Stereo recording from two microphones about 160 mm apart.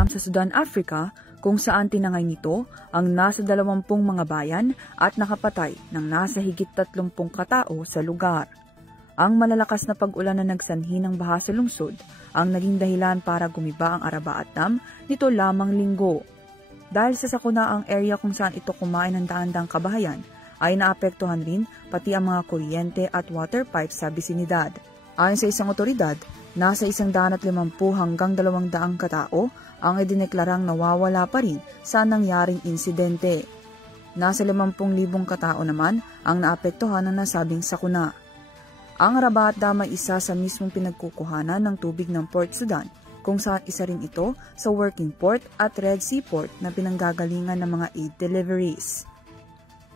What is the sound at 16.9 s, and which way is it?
Speech, 15° left (ahead or behind).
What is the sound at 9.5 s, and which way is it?
Speech, 15° left (ahead or behind).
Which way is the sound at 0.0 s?
10° left (ahead or behind).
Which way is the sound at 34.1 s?
25° left (ahead or behind).